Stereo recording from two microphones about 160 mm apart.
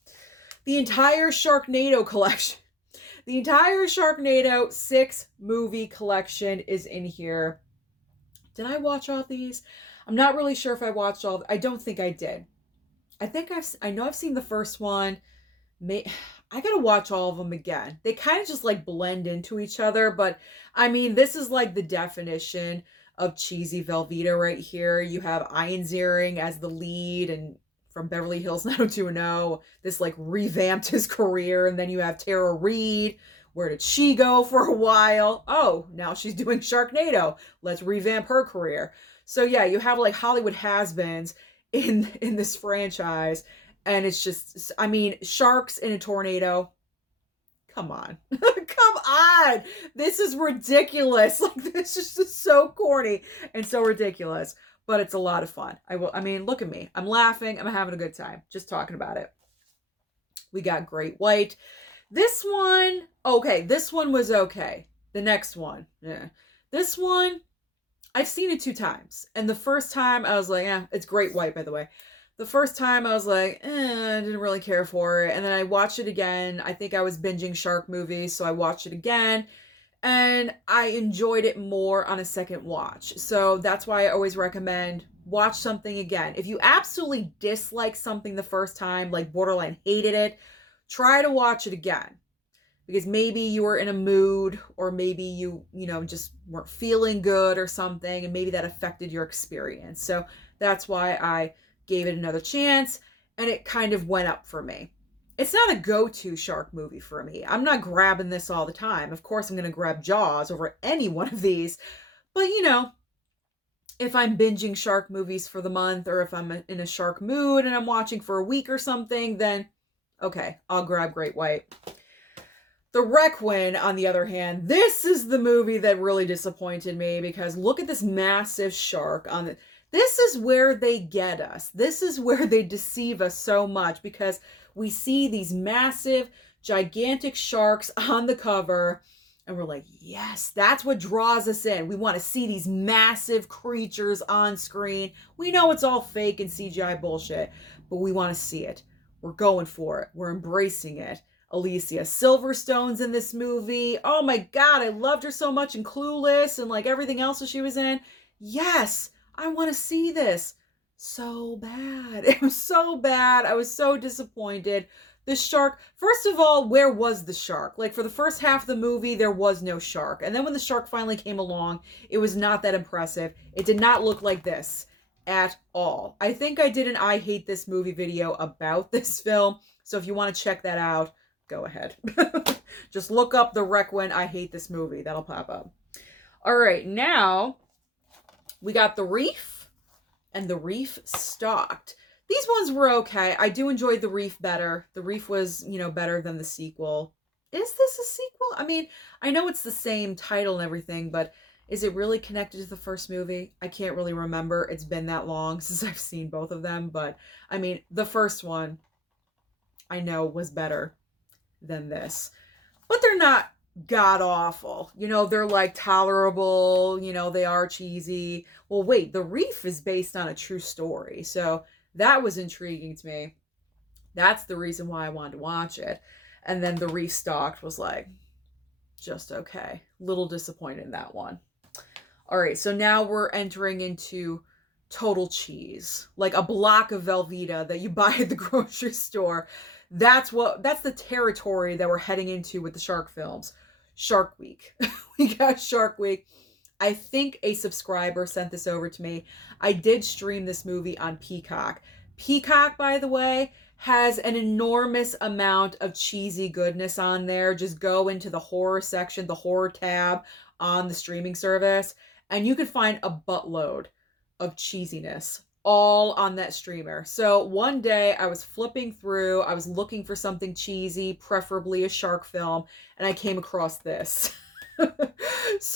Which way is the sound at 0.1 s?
15° left (ahead or behind).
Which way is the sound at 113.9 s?
20° left (ahead or behind).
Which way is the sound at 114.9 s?
20° left (ahead or behind).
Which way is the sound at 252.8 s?
20° left (ahead or behind).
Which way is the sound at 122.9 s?
20° left (ahead or behind).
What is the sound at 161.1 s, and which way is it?
Speech, 25° left (ahead or behind).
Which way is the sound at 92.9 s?
20° left (ahead or behind).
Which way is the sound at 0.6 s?
20° left (ahead or behind).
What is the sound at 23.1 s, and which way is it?
Speech, 20° left (ahead or behind).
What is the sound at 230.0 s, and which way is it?
Speech, 25° left (ahead or behind).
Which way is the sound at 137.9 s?
25° left (ahead or behind).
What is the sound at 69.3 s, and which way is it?
Speech, 20° left (ahead or behind).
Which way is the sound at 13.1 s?
20° left (ahead or behind).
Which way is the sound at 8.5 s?
20° left (ahead or behind).